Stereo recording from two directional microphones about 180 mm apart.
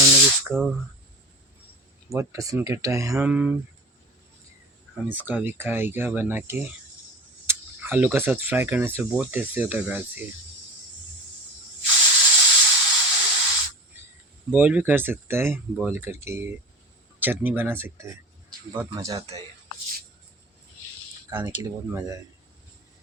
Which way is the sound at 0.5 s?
10° right (ahead or behind).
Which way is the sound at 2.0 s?
15° right (ahead or behind).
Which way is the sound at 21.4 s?
20° right (ahead or behind).